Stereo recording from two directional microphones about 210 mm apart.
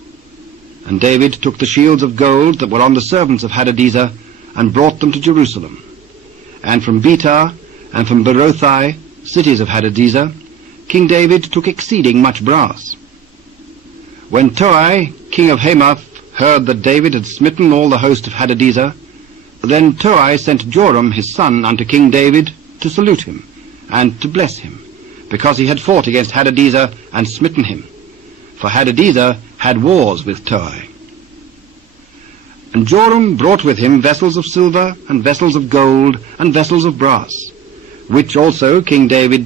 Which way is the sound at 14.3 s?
30° right (ahead or behind).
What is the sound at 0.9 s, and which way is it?
Speech, 35° right (ahead or behind).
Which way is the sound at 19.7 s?
30° right (ahead or behind).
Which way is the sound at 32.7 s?
30° right (ahead or behind).